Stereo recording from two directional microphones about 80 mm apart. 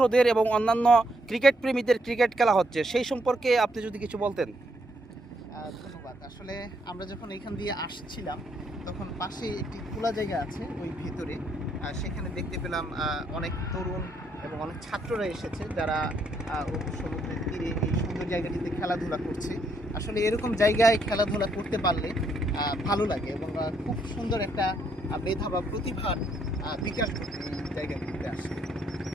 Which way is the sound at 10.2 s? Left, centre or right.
Left.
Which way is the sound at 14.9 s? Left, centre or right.
Centre.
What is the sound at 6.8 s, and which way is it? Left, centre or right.
Speech, left.